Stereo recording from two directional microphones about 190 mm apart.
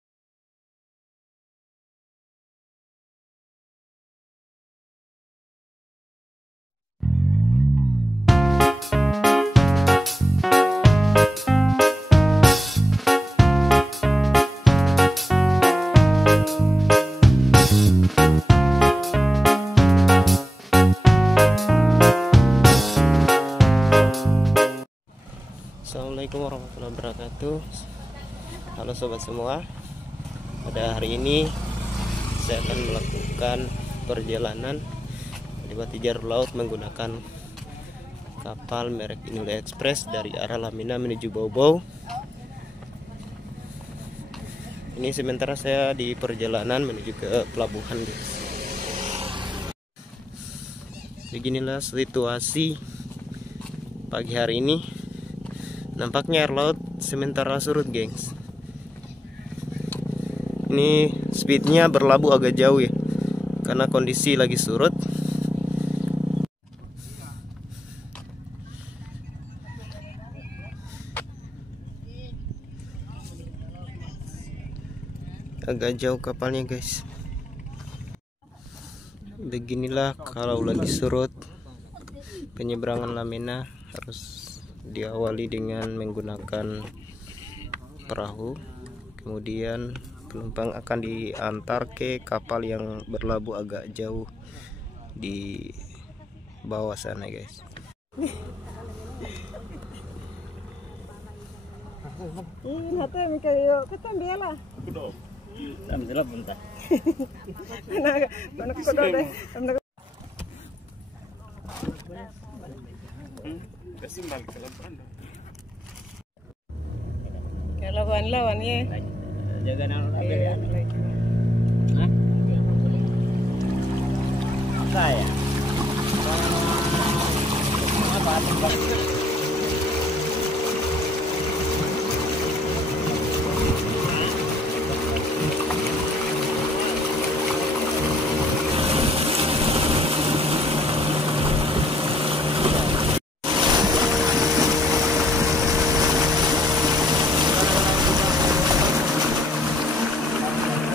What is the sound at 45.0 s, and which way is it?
Speech, 10° right (ahead or behind).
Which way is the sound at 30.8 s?
5° right (ahead or behind).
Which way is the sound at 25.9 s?
5° right (ahead or behind).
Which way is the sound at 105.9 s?
35° left (ahead or behind).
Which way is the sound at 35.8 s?
5° right (ahead or behind).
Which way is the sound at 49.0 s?
30° right (ahead or behind).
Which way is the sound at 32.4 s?
35° left (ahead or behind).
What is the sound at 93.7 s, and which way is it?
Speech, 10° right (ahead or behind).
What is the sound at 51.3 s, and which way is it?
Speech, 5° right (ahead or behind).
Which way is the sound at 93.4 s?
10° left (ahead or behind).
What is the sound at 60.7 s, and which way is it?
Speech, 10° right (ahead or behind).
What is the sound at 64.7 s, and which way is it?
Vehicle, 5° right (ahead or behind).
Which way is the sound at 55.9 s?
5° right (ahead or behind).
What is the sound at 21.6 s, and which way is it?
Music, centre (ahead or behind).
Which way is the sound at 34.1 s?
5° right (ahead or behind).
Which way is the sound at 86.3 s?
5° right (ahead or behind).